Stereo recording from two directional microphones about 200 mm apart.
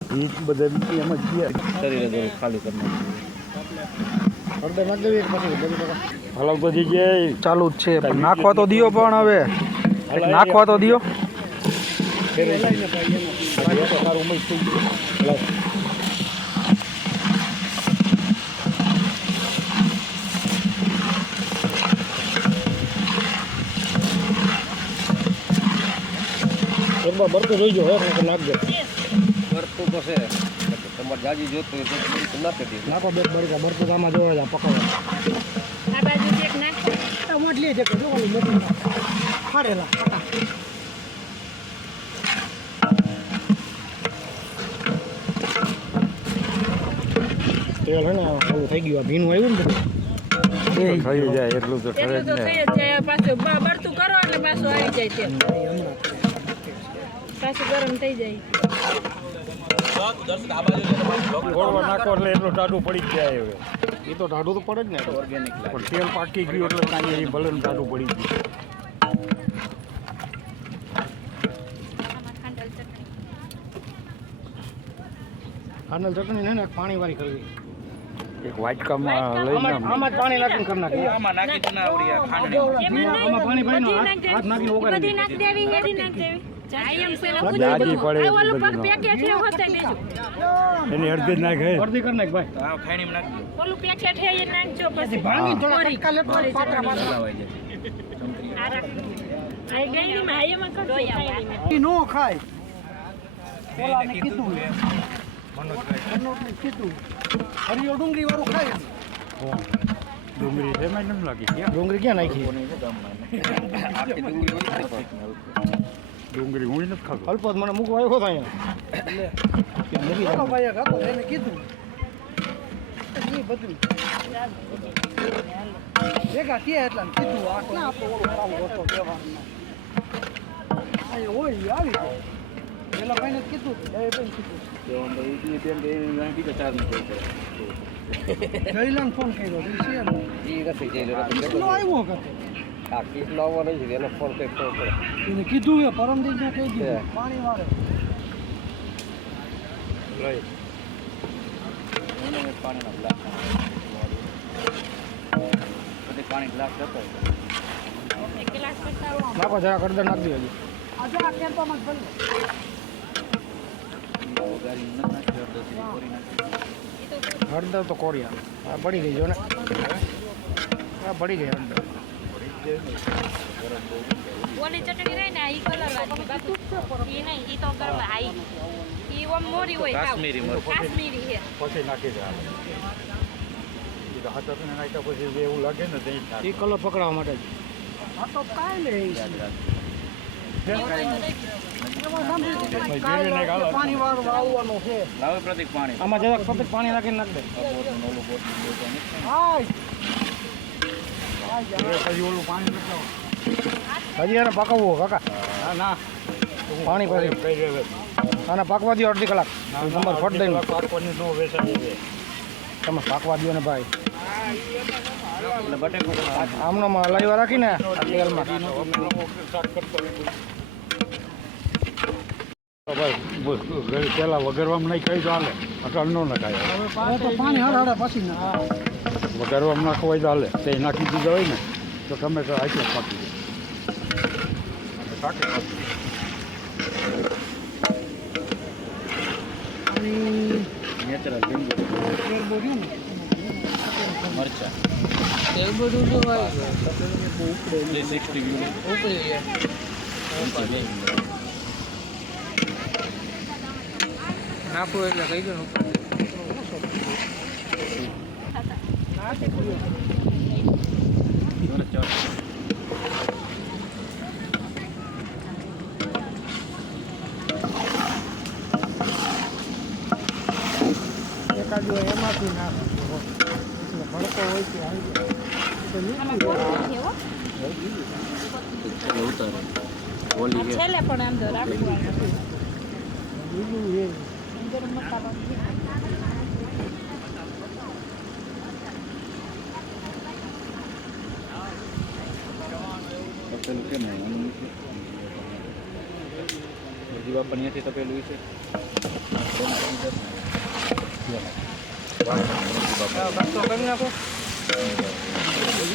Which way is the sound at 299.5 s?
25° right (ahead or behind).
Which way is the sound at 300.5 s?
10° right (ahead or behind).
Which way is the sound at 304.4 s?
Centre (ahead or behind).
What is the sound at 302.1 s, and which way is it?
Speech, 15° right (ahead or behind).